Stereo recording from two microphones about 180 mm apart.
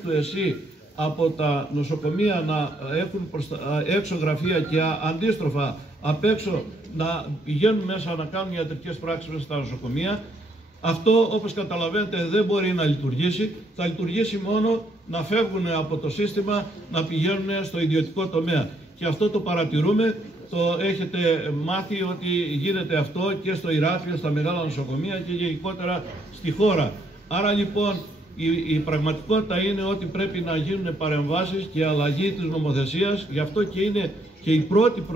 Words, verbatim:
από τα νοσοκομεία να έχουν έξω γραφεία και αντίστροφα απ' έξω να πηγαίνουν μέσα να κάνουν ιατρικές πράξεις μέσα στα νοσοκομεία. Αυτό, όπως καταλαβαίνετε, δεν μπορεί να λειτουργήσει. Θα λειτουργήσει μόνο να φεύγουν από το σύστημα, να πηγαίνουν στο ιδιωτικό τομέα. Και αυτό το παρατηρούμε, το έχετε μάθει ότι γίνεται αυτό και στο Ηράφιο, στα μεγάλα νοσοκομεία και γενικότερα στη χώρα. Άρα λοιπόν η, η πραγματικότητα είναι ότι πρέπει να γίνουν παρεμβάσεις και αλλαγή της νομοθεσίας, γι' αυτό και είναι και η πρώτη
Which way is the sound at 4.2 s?
35° left (ahead or behind).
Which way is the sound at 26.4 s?
35° left (ahead or behind).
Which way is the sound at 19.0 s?
35° left (ahead or behind).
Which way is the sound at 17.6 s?
5° left (ahead or behind).